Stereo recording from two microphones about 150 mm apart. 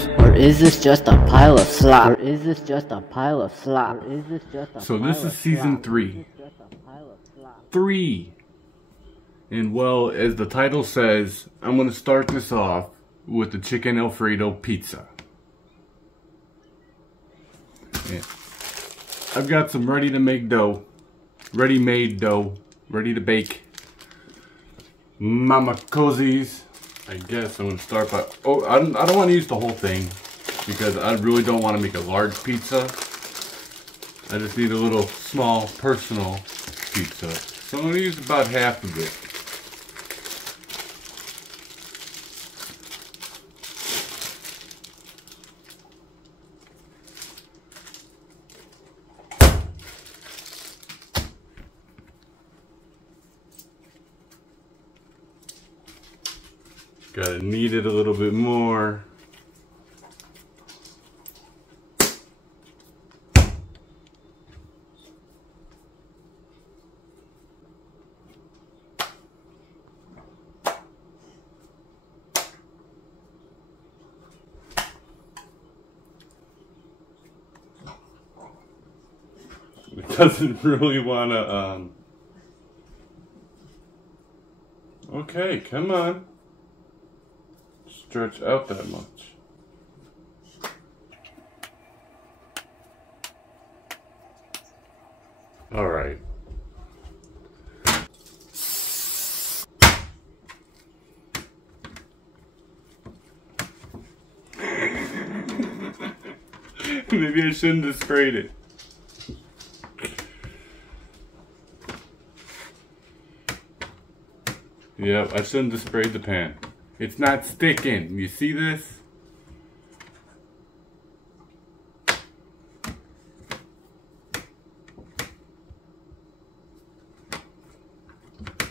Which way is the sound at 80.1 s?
15° left (ahead or behind).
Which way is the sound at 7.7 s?
10° left (ahead or behind).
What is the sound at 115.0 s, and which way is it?
Speech, 5° left (ahead or behind).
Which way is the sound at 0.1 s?
Centre (ahead or behind).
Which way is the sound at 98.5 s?
Centre (ahead or behind).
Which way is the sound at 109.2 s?
20° right (ahead or behind).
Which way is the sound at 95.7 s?
10° left (ahead or behind).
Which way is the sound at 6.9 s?
Centre (ahead or behind).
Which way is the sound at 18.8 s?
10° right (ahead or behind).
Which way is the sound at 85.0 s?
15° left (ahead or behind).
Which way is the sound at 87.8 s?
10° left (ahead or behind).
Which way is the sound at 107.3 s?
5° left (ahead or behind).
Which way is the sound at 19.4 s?
10° left (ahead or behind).